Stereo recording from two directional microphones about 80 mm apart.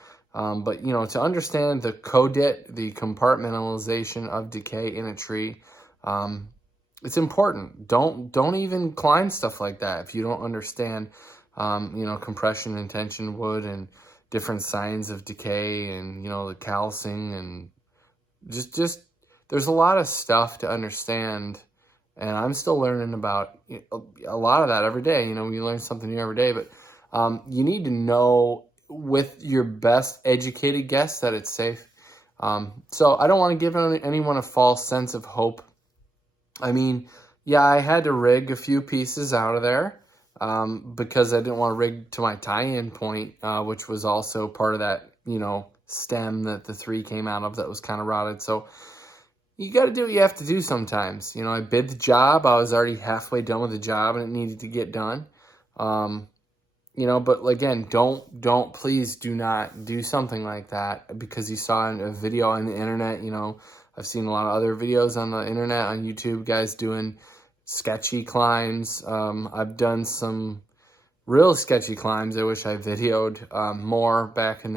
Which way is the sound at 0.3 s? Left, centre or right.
Left.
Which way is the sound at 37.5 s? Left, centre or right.
Left.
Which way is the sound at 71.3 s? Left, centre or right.
Left.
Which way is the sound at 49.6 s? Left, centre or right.
Left.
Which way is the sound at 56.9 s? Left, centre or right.
Left.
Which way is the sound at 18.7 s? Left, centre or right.
Left.